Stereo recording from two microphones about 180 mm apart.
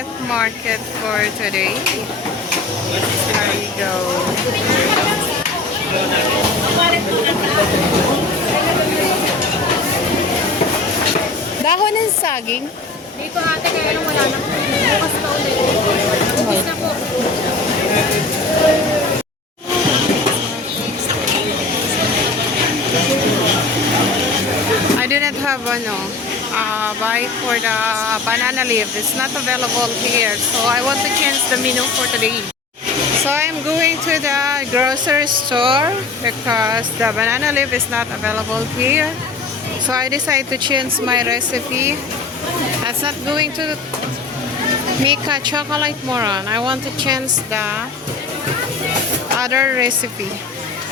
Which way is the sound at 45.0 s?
25° right (ahead or behind).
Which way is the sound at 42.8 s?
25° right (ahead or behind).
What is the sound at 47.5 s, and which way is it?
Speech, 10° right (ahead or behind).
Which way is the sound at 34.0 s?
15° right (ahead or behind).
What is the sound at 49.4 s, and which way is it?
Speech, 15° right (ahead or behind).